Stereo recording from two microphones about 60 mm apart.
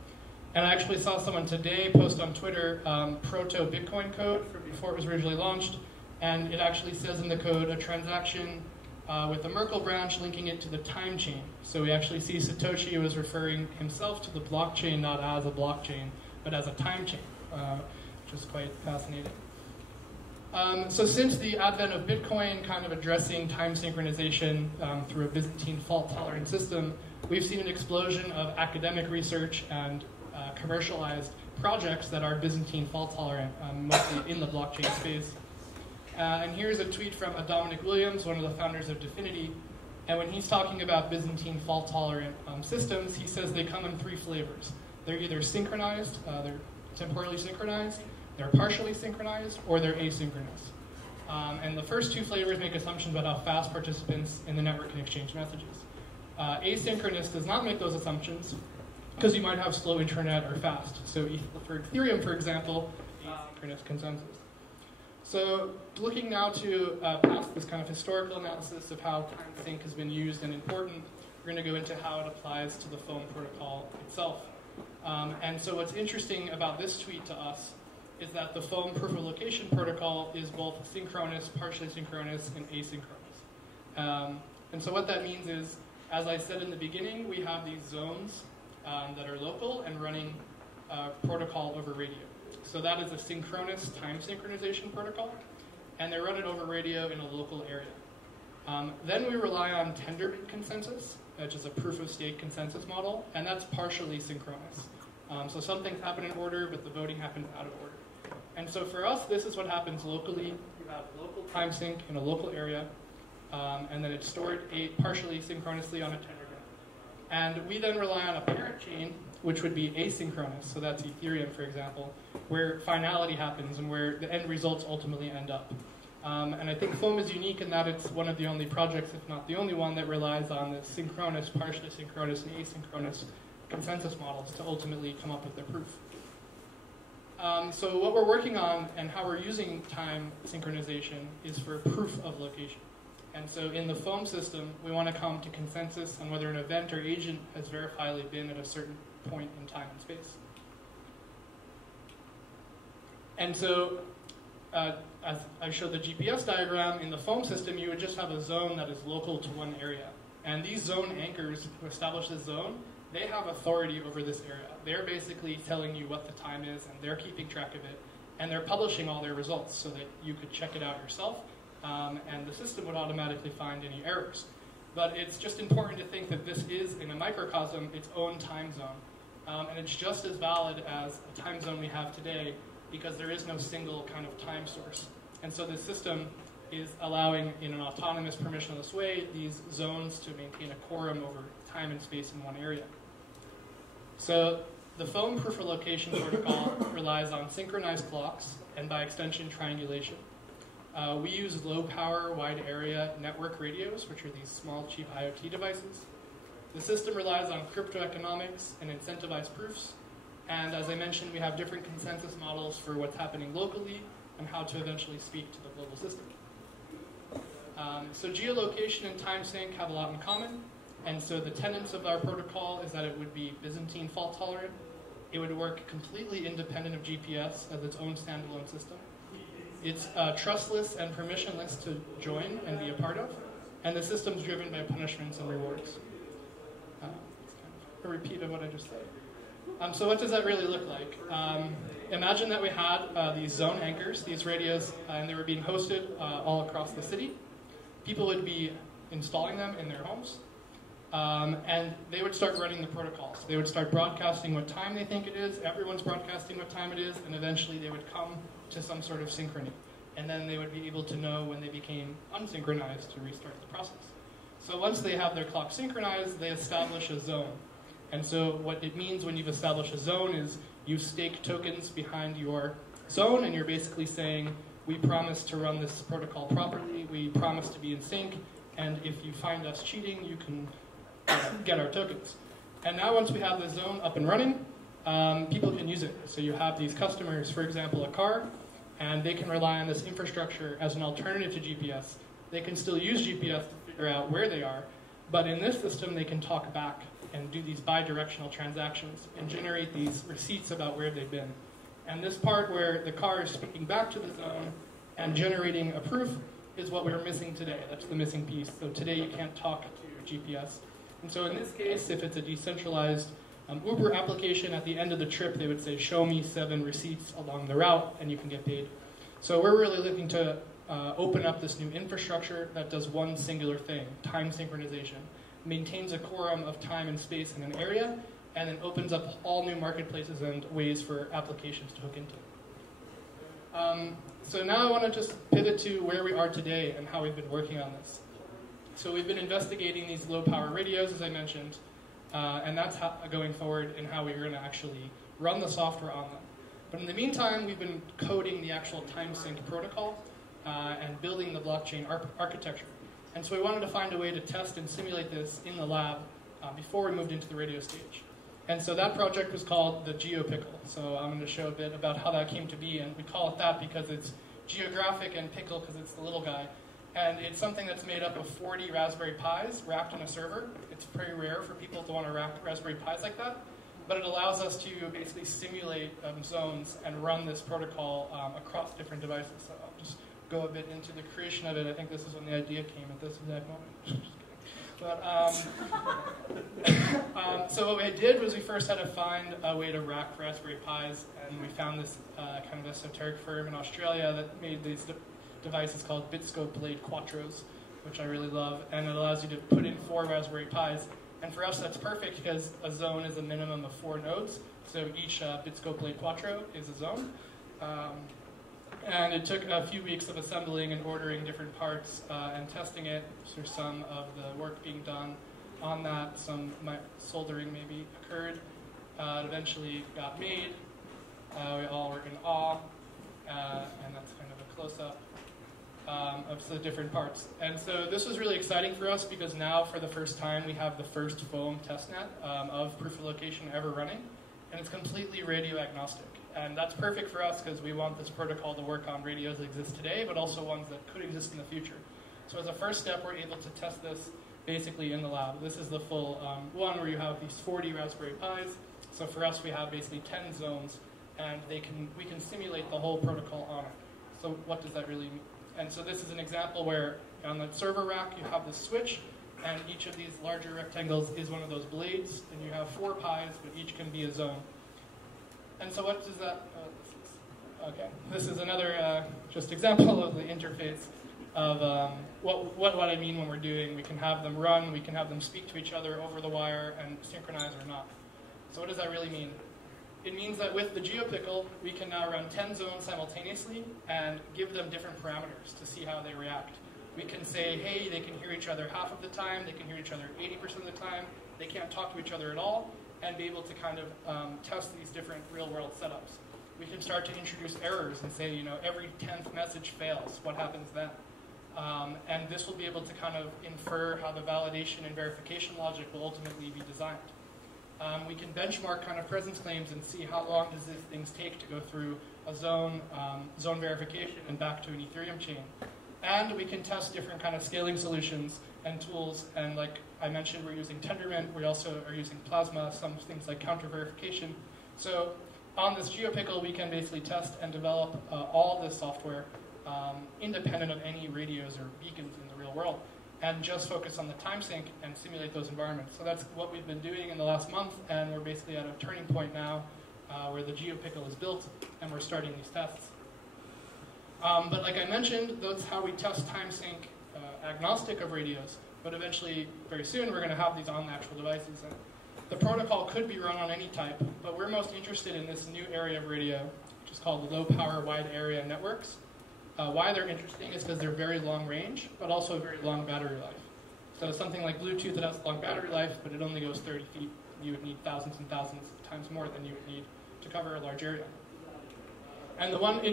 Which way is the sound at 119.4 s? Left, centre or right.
Right.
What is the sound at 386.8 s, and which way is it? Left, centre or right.
Speech, right.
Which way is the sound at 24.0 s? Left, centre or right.
Right.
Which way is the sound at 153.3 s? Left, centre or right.
Right.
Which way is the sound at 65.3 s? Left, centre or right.
Right.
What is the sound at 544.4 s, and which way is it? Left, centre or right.
A man's voice, right.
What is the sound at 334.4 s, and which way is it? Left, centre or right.
A man's voice, right.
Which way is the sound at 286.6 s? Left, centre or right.
Right.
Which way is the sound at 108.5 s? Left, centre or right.
Right.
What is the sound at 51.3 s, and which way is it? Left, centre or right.
A man's voice, right.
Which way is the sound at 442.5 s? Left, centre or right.
Right.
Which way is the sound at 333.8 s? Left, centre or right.
Right.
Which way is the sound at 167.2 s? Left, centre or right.
Right.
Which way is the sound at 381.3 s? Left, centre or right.
Right.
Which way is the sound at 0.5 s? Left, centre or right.
Right.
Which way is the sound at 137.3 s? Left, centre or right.
Right.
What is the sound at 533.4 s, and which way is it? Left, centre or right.
A man's voice, right.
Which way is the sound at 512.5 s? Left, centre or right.
Right.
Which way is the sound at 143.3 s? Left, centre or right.
Right.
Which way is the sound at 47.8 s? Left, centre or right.
Right.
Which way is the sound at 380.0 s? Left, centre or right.
Right.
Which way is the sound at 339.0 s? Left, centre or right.
Right.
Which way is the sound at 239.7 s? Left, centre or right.
Right.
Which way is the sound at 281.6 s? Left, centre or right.
Right.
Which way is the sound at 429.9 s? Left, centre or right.
Right.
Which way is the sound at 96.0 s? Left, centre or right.
Right.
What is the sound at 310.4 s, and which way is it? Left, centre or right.
Speech, right.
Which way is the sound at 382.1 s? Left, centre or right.
Right.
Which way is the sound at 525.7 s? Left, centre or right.
Right.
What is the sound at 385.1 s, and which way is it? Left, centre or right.
Speech, right.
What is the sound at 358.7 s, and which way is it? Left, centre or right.
A man's voice, right.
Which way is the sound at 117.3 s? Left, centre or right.
Right.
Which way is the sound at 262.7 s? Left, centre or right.
Right.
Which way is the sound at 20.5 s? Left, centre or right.
Right.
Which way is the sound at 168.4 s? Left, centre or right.
Right.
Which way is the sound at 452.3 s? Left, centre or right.
Right.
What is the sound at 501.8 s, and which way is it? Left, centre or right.
A man's voice, right.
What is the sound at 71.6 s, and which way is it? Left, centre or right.
A man's voice, right.